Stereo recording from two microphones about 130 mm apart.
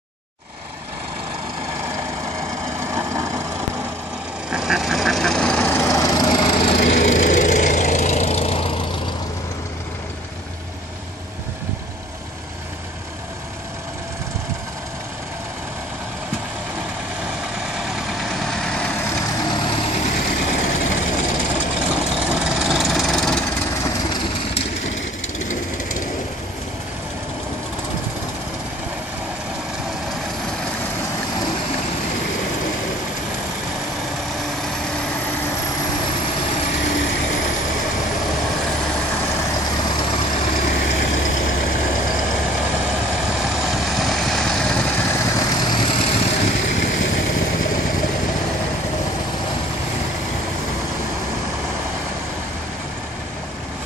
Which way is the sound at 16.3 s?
15° right (ahead or behind).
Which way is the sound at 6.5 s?
50° left (ahead or behind).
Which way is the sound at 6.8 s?
70° left (ahead or behind).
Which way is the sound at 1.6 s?
20° right (ahead or behind).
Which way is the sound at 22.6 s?
Centre (ahead or behind).